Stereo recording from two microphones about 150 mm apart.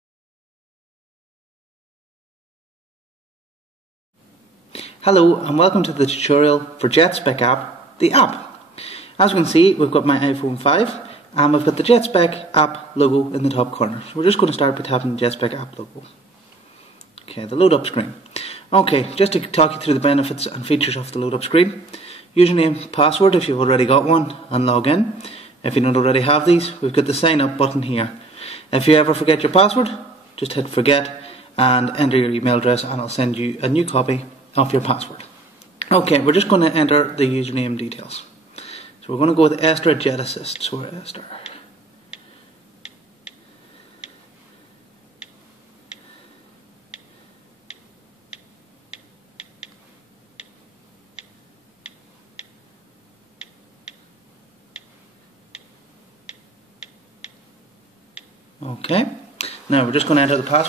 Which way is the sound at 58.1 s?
40° left (ahead or behind).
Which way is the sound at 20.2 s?
45° left (ahead or behind).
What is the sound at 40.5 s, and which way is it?
Speech, 45° left (ahead or behind).